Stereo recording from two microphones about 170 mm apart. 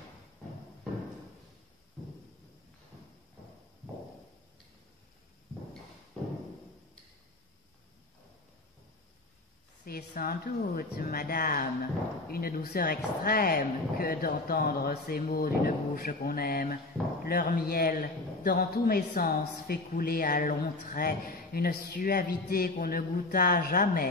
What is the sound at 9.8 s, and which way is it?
Speech, 60° left (ahead or behind).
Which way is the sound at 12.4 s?
60° left (ahead or behind).